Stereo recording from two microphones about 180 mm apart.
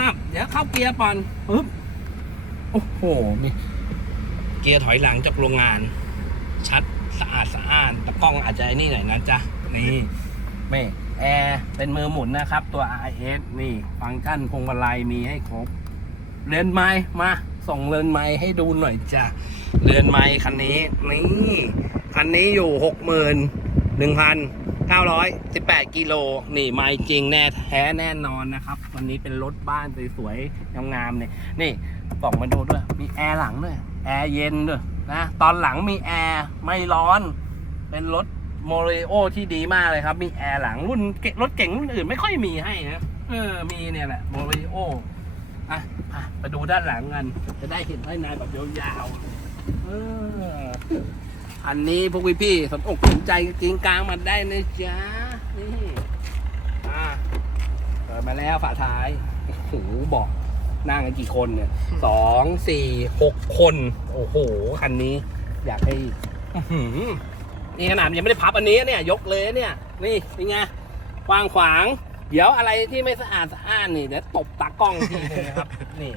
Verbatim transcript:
เดี๋ยวเข้าเกียร์ก่อนปึ๊บโอ้โหนี่เกียร์ถอยหลังจากโรงงานชัดสะอาดสะอ้านแต่กล้องอาจจะนี่หน่อยนะจ๊ะนี่เบรกแอร์เป็นมือหมุนนะครับตัว อาร์ เอส นี่ฟังก์ชันพวงมาลัยมีให้ครบเรือนไม้มาส่งเรือนไม้ให้ดูหน่อยจ้ะเรือนไม้คันนี้นี่คันนี้อยู่ หกหมื่นหนึ่งพันเก้าร้อยสิบแปด กิโลนี่ไม้จริงแน่แท้แน่นอนนะครับวันนี้เป็นรถบ้านสวยๆงามๆเนี่ยนี่ส่องมาดูด้วยมีแอร์หลังด้วยแอร์เย็นด้วยนะตอนหลังมีแอร์ไม่ร้อนเป็นรถโมเรโอที่ดีมากเลยครับมีแอร์หลังรุ่นรถเก่งรุ่นอื่นไม่ค่อยมีให้นะเออมีเนี่ยแหละโมเรโออ่ะไปดูด้านหลังกันจะได้เห็นด้านในแบบยาวๆเอออันนี้พวกพี่ๆสนอกสนใจกินกลางมาได้นะจ๊ะนี่อ่ะเปิดมาแล้วฝาท้ายโอ้โหบอกนั่งกันกี่คนเนี่ยสองสี่หกคนโอ้โหคันนี้อยากให้นี่ขนาดยังไม่ได้พับอันนี้เนี่ยยกเลยเนี่ยนี่เป็นไงกว้างขวางเดี๋ยวอะไรที่ไม่สะอาดสะอ้านนี่เดี๋ยวตบตากล้องทีนึงนะครับนี่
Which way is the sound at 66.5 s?
65° left (ahead or behind).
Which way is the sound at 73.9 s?
70° left (ahead or behind).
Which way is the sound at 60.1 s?
65° left (ahead or behind).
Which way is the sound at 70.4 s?
40° left (ahead or behind).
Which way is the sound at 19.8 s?
30° right (ahead or behind).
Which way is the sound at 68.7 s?
65° left (ahead or behind).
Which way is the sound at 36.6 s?
10° right (ahead or behind).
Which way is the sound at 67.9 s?
40° left (ahead or behind).